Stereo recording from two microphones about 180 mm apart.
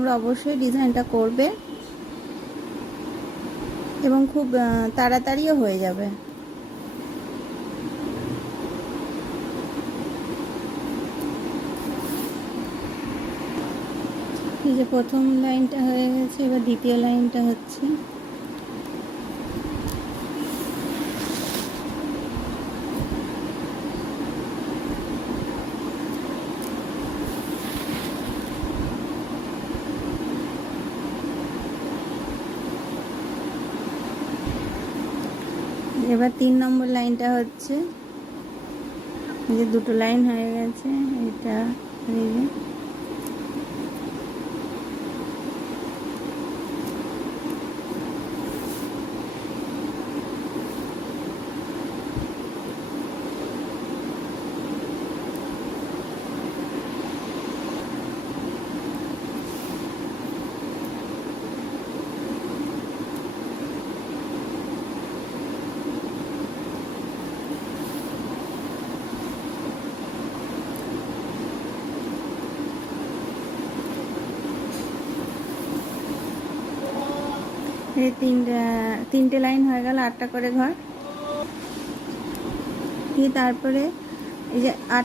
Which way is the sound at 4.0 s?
15° right (ahead or behind).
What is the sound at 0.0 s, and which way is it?
Speech, 20° right (ahead or behind).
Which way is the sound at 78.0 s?
10° right (ahead or behind).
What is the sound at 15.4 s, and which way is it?
Speech, 25° right (ahead or behind).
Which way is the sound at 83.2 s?
15° right (ahead or behind).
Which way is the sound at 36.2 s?
15° right (ahead or behind).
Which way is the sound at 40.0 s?
10° right (ahead or behind).